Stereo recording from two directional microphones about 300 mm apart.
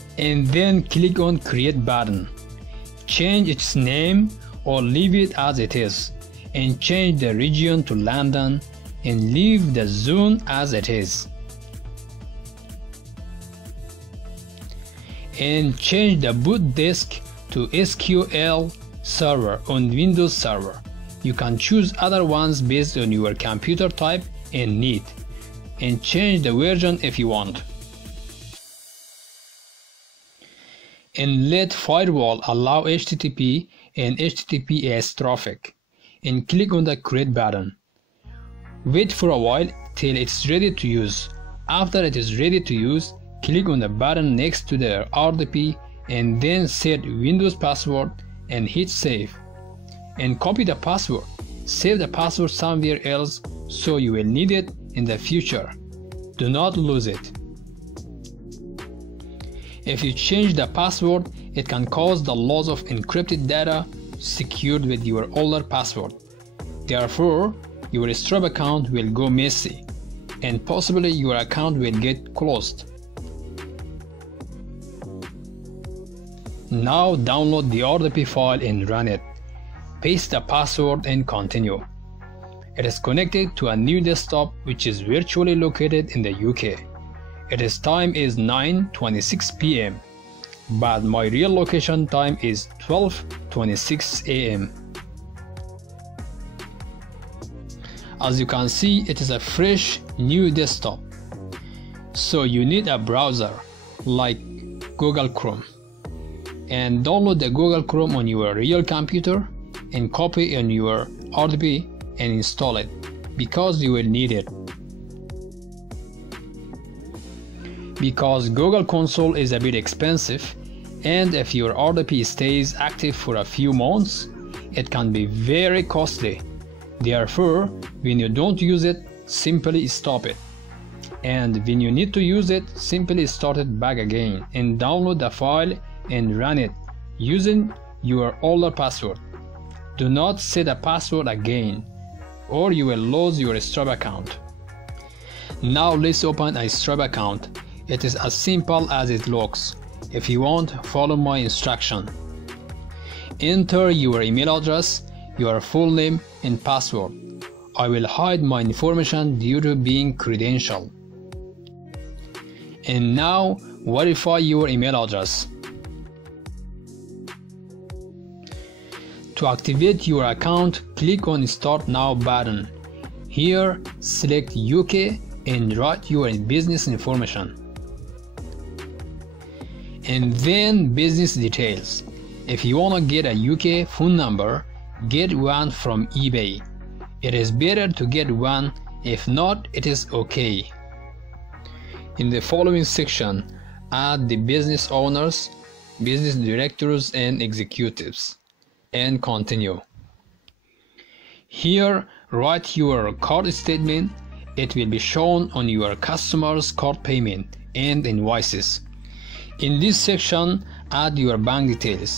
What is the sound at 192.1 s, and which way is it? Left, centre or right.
Speech, centre.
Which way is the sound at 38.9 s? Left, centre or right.
Centre.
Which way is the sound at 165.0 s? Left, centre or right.
Centre.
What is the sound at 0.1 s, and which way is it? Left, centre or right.
Speech, right.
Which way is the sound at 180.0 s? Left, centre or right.
Centre.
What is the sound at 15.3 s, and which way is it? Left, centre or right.
Speech, right.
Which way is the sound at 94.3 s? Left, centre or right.
Right.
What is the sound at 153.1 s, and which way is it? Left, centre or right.
Speech, centre.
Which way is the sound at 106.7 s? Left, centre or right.
Centre.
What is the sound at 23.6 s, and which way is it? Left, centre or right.
Speech, right.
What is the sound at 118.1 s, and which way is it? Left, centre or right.
Speech, right.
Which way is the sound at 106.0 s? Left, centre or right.
Centre.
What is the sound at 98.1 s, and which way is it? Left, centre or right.
Speech, centre.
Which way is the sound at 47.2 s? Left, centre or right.
Right.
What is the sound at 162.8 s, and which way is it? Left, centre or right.
Speech, centre.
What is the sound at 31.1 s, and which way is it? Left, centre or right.
Speech, centre.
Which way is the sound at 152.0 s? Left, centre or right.
Centre.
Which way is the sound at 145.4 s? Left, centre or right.
Centre.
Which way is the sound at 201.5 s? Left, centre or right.
Right.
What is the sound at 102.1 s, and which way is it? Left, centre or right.
Speech, centre.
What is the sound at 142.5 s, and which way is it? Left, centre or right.
Speech, right.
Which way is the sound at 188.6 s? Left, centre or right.
Centre.